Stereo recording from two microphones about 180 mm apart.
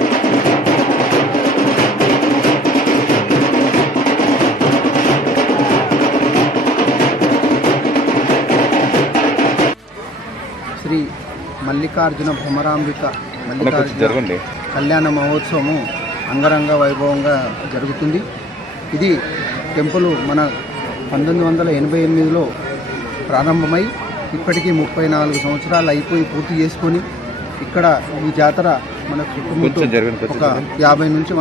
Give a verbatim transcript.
శ్రీ మల్లికార్జున భ్రమరాంబిక మల్లికార్జున కళ్యాణ మహోత్సవము అంగరంగ వైభవంగా జరుగుతుంది. ఇది టెంపుల్ మన పంతొమ్మిది వందల ఎనభై ఎనిమిదిలో ప్రారంభమై ఇప్పటికీ ముప్పై నాలుగు సంవత్సరాలు అయిపోయి పూర్తి చేసుకొని ఇక్కడ ఈ జాతర మనకు ఒక యాభై నుంచి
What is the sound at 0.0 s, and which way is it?
Music, 50° left (ahead or behind).